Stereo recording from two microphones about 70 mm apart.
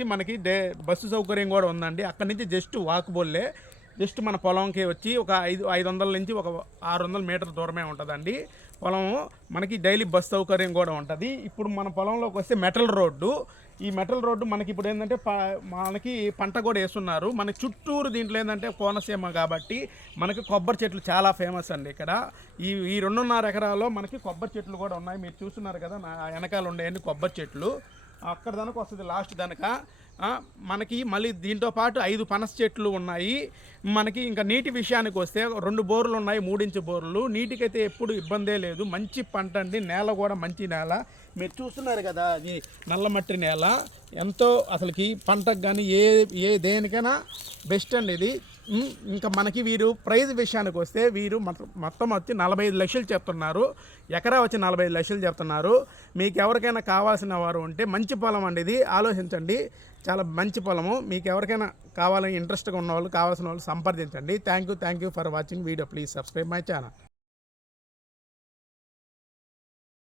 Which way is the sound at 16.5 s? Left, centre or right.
Right.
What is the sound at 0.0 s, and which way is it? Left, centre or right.
Speech, right.